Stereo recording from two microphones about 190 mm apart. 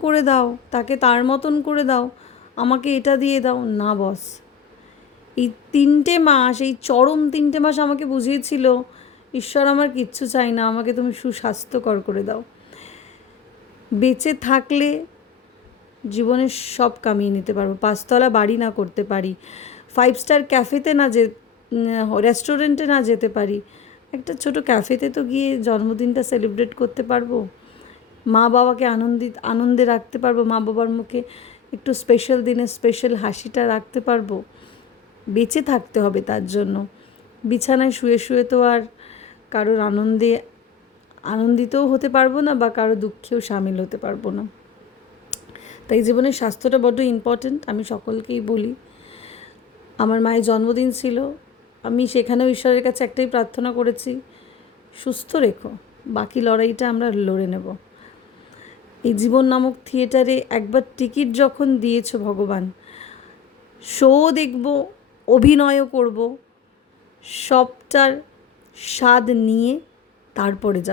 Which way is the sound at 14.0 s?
35° left (ahead or behind).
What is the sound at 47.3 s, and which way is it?
Speech, 35° left (ahead or behind).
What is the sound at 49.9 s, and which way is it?
A woman's voice, 30° left (ahead or behind).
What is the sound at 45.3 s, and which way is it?
A woman's voice, 40° left (ahead or behind).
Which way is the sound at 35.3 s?
40° left (ahead or behind).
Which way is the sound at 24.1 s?
40° left (ahead or behind).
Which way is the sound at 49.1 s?
30° left (ahead or behind).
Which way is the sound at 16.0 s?
35° left (ahead or behind).